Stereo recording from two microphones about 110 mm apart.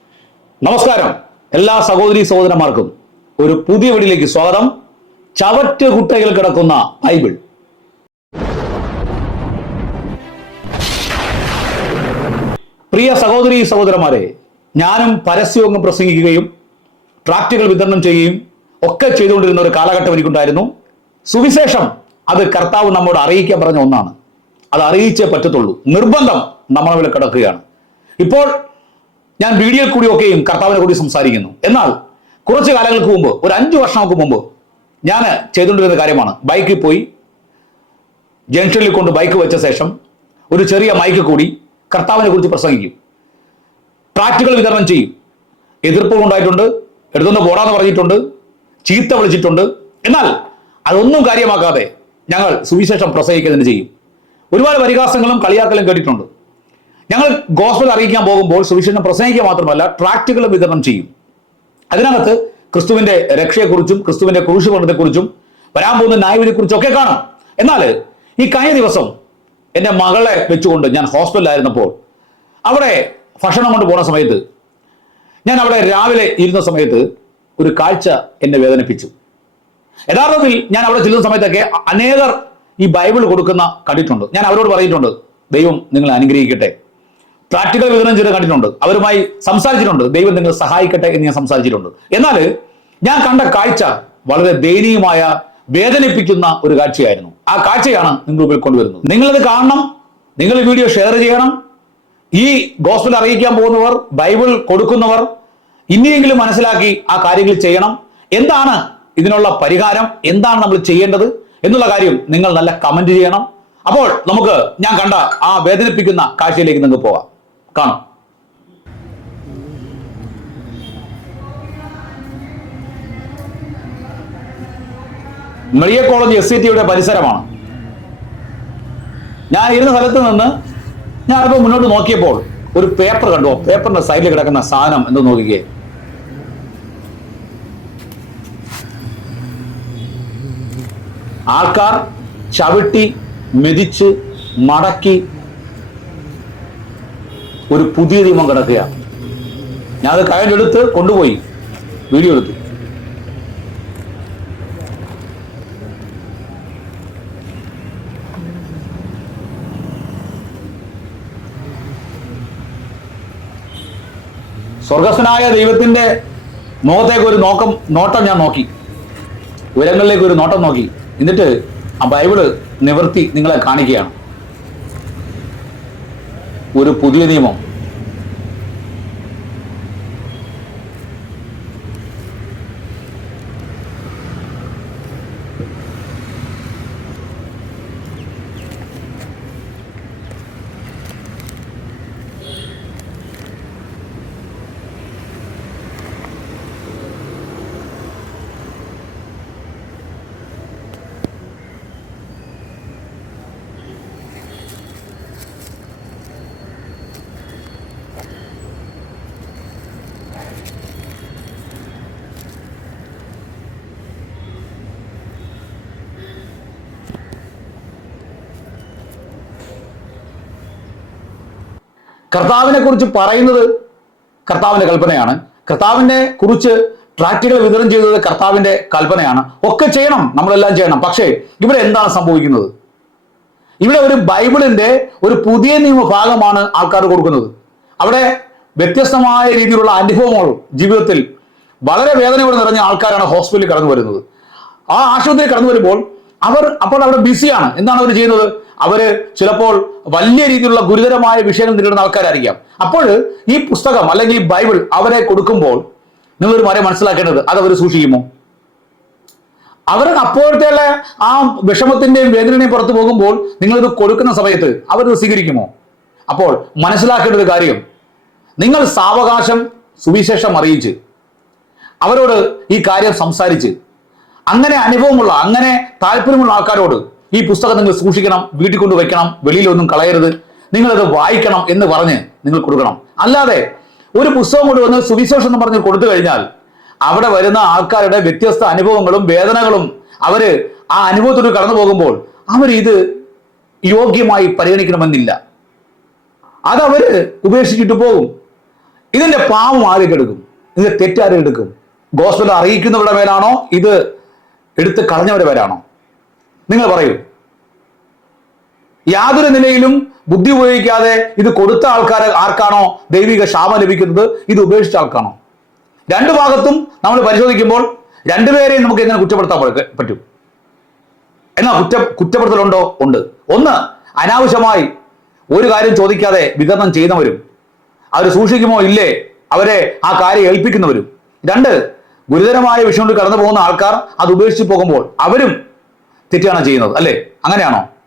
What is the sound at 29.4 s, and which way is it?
A man's voice, 90° left.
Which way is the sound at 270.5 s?
40° left (ahead or behind).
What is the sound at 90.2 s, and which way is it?
A man's voice, 90° left.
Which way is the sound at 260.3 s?
45° left (ahead or behind).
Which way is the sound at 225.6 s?
45° left (ahead or behind).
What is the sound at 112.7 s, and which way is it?
A man's voice, 90° left.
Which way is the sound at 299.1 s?
35° left (ahead or behind).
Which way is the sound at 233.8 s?
45° left (ahead or behind).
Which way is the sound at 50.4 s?
75° left (ahead or behind).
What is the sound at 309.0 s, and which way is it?
A man's voice, 35° left (ahead or behind).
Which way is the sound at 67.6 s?
90° left.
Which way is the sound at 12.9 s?
90° left.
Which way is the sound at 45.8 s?
90° left.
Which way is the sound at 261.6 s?
45° left (ahead or behind).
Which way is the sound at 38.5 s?
90° left.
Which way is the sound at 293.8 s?
40° left (ahead or behind).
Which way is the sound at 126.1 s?
85° left.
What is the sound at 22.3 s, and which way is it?
A man's voice, 90° left.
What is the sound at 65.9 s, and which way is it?
A man's voice, 80° left.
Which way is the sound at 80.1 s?
90° left.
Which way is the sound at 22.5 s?
90° left.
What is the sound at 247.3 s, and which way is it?
A man's voice, 50° left (ahead or behind).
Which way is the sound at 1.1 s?
80° left.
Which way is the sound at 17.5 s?
90° left.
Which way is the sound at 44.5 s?
90° left.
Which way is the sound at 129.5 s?
70° left (ahead or behind).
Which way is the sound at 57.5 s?
90° left.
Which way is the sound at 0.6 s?
90° left.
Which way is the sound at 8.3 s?
Centre (ahead or behind).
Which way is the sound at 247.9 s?
45° left (ahead or behind).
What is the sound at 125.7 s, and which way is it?
A man's voice, 70° left (ahead or behind).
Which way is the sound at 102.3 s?
90° left.